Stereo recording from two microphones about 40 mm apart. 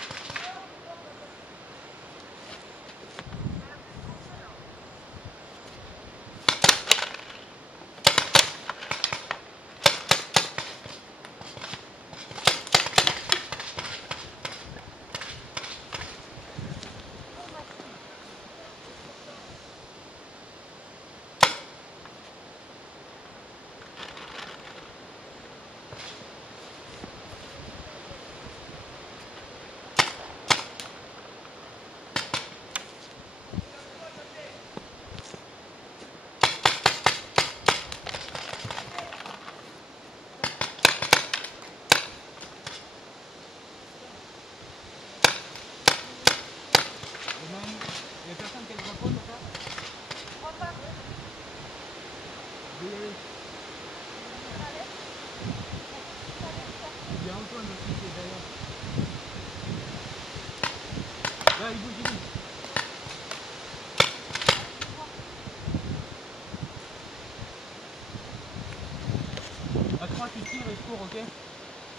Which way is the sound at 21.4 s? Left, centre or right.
Centre.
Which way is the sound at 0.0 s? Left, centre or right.
Centre.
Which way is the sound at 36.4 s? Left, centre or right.
Centre.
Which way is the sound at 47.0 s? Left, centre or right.
Centre.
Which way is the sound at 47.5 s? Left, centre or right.
Centre.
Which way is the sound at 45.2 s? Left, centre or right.
Centre.